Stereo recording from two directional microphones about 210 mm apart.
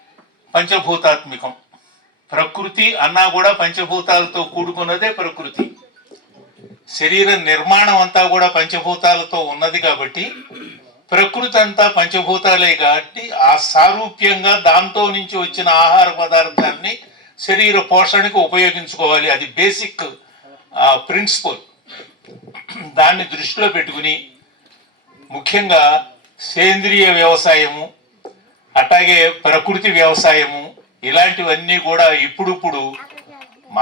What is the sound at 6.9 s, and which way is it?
Speech, 25° left (ahead or behind).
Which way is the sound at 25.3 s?
25° left (ahead or behind).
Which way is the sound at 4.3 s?
20° left (ahead or behind).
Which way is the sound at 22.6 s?
25° left (ahead or behind).